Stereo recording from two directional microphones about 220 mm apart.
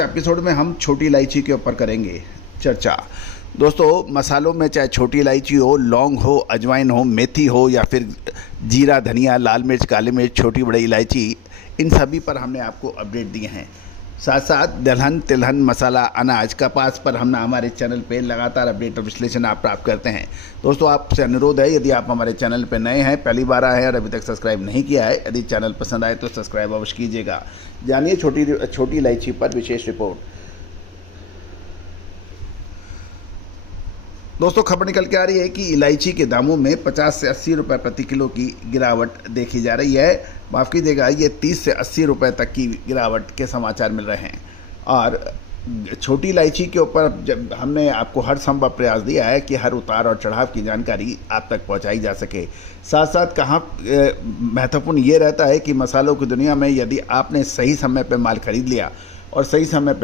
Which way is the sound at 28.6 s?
35° left (ahead or behind).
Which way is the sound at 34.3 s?
50° left (ahead or behind).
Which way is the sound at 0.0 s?
45° left (ahead or behind).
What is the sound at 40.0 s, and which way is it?
A man's voice, 50° left (ahead or behind).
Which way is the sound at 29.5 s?
20° left (ahead or behind).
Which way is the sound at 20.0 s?
50° left (ahead or behind).